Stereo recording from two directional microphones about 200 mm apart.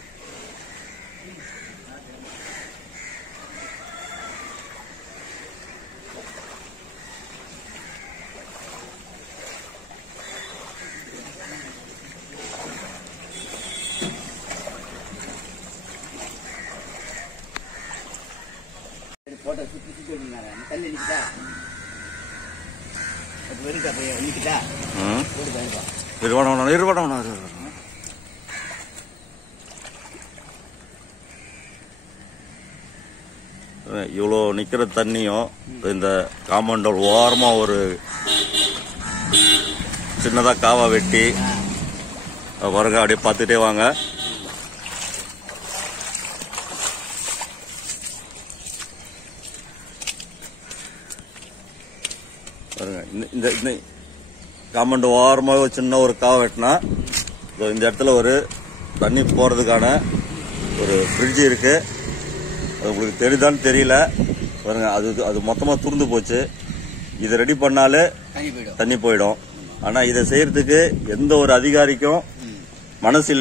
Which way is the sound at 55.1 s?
15° right (ahead or behind).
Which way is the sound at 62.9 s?
15° right (ahead or behind).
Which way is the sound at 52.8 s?
10° right (ahead or behind).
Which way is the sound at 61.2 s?
15° right (ahead or behind).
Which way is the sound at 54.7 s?
15° right (ahead or behind).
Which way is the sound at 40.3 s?
Centre (ahead or behind).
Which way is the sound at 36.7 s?
Centre (ahead or behind).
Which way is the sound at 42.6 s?
Centre (ahead or behind).